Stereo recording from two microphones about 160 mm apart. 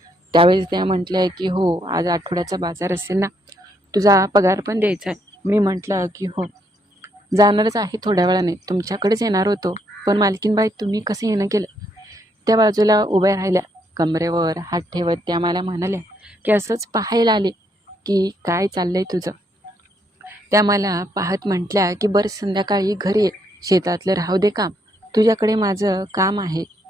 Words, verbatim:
त्यावेळेस त्या म्हटल्या की हो आज आठवड्याचा बाजार असेल ना, तुझा पगार पण द्यायचा आहे. मी म्हटलं की हो जाणारच आहे थोड्या वेळाने, तुमच्याकडेच येणार होतो, पण मालकीनबाई तुम्ही कसं येणं केलं. त्या बाजूला उभ्या राहिल्या, कमरेवर हात ठेवत त्या मला म्हणाल्या की असंच पाहायला आले की काय चाललं आहे तुझं. त्या मला पाहत म्हटल्या की बरं संध्याकाळी घरी ये, शेतातलं राहू दे काम, तुझ्याकडे माझं काम आहे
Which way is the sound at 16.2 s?
10° right (ahead or behind).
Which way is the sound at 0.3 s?
30° right (ahead or behind).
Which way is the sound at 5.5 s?
20° right (ahead or behind).